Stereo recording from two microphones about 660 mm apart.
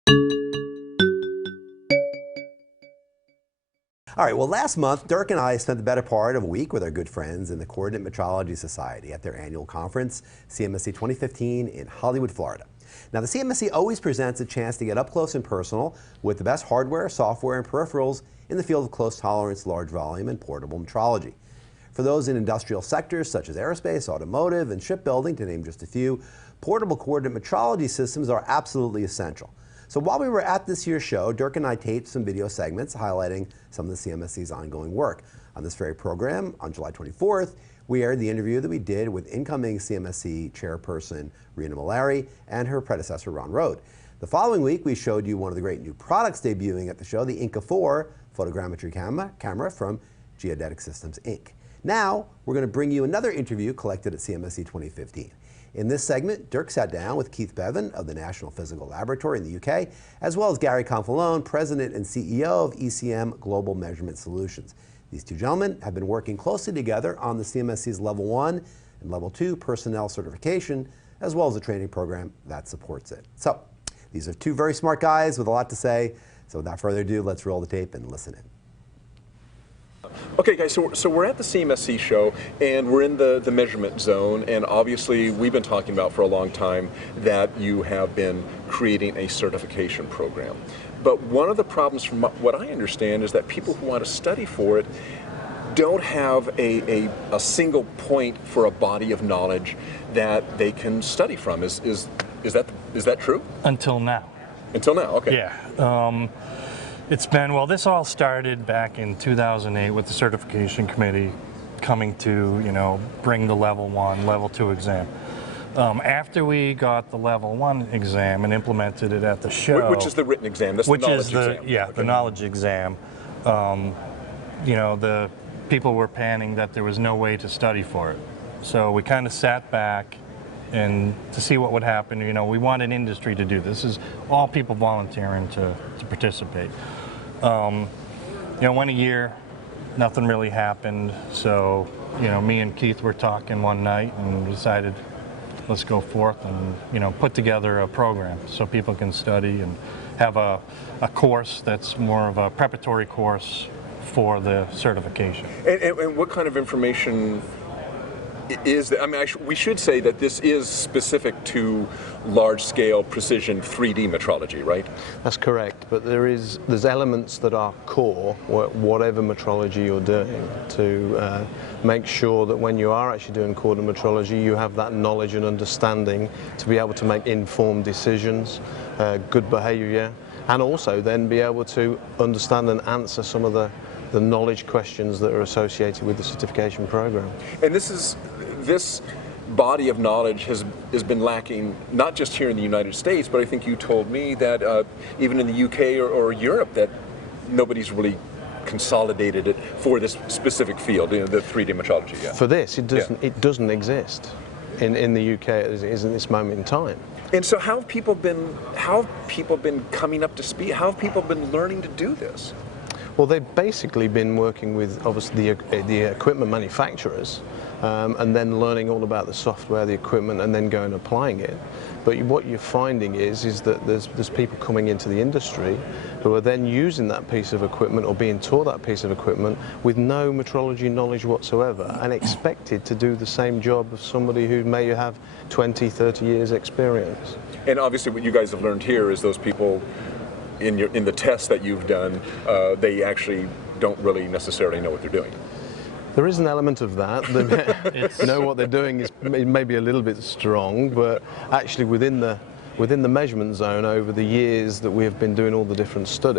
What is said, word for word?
All right, well, last month, Dirk and I spent the better part of a week with our good friends in the Coordinate Metrology Society at their annual conference, C M S C twenty fifteen, in Hollywood, Florida. Now, the C M S C always presents a chance to get up close and personal with the best hardware, software, and peripherals in the field of close tolerance, large volume, and portable metrology. For those in industrial sectors such as aerospace, automotive, and shipbuilding, to name just a few, portable coordinate metrology systems are absolutely essential. So while we were at this year's show, Dirk and I taped some video segments highlighting some of the C M S C's ongoing work. On this very program, on July twenty-fourth, we aired the interview that we did with incoming C M S C chairperson Rena Malari and her predecessor Ron Rode. The following week, we showed you one of the great new products debuting at the show, the Inca four photogrammetry camera, camera from Geodetic Systems, Incorporated. Now, we're going to bring you another interview collected at C M S C twenty fifteen. In this segment, Dirk sat down with Keith Bevan of the National Physical Laboratory in the U K, as well as Gary Confalone, President and C E O of E C M Global Measurement Solutions. These two gentlemen have been working closely together on the C M S C's Level one and Level two personnel certification, as well as a training program that supports it. So, these are two very smart guys with a lot to say. So without further ado, let's roll the tape and listen in. Okay, guys, so, so we're at the C M S C show, and we're in the, the measurement zone, and obviously we've been talking about for a long time that you have been creating a certification program. But one of the problems from what I understand is that people who want to study for it don't have a, a, a single point for a body of knowledge that they can study from. Is, is, is, that, is that true? Until now. Until now, okay. Yeah. Um, It's been, well, this all started back in two thousand eight with the certification committee coming to, you know, bring the level one, level two exam. Um, after we got the level one exam and implemented it at the show. Which is the written exam, that's the knowledge exam. Which is the, yeah, okay. the knowledge exam. Um, you know, the people were panning that there was no way to study for it. So we kind of sat back and to see what would happen. You know, we want an industry to do this. This is all people volunteering to, to participate. Um, you know, went a year, nothing really happened. So, you know, me and Keith were talking one night and decided, let's go forth and, you know, put together a program so people can study and have a, a course that's more of a preparatory course for the certification. And, and, and what kind of information is that? I mean, I sh we should say that this is specific to large-scale precision three D metrology, right? That's correct, but there is there's elements that are core, whatever metrology you're doing, to uh, make sure that when you are actually doing coordinate metrology, you have that knowledge and understanding to be able to make informed decisions, uh, good behavior, and also then be able to understand and answer some of the the knowledge questions that are associated with the certification program. And this is this body of knowledge has has been lacking not just here in the United States, but I think you told me that uh, even in the U K or, or Europe that nobody's really consolidated it for this specific field, you know, the three D metrology. Yeah. For this, it doesn't yeah. it doesn't exist in in the U K as it is in this moment in time. And so how have people been how have people been coming up to speed? How have people been learning to do this? Well, they've basically been working with, obviously, the, the equipment manufacturers um, and then learning all about the software, the equipment, and then going and applying it. But what you're finding is, is that there's, there's people coming into the industry who are then using that piece of equipment or being taught that piece of equipment with no metrology knowledge whatsoever and expected to do the same job as somebody who may have twenty, thirty years experience. And obviously what you guys have learned here is those people In, your, in the tests that you've done, uh, they actually don't really necessarily know what they're doing. There is an element of that. They know what they're doing is maybe a little bit strong, but actually within the within the measurement zone over the years that we have been doing all the different studies,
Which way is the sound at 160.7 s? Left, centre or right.
Centre.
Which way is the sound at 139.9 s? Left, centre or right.
Right.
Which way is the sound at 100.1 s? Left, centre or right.
Centre.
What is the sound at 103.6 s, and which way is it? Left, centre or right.
Speech, right.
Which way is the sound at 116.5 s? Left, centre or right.
Right.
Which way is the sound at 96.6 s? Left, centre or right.
Centre.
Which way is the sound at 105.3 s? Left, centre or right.
Right.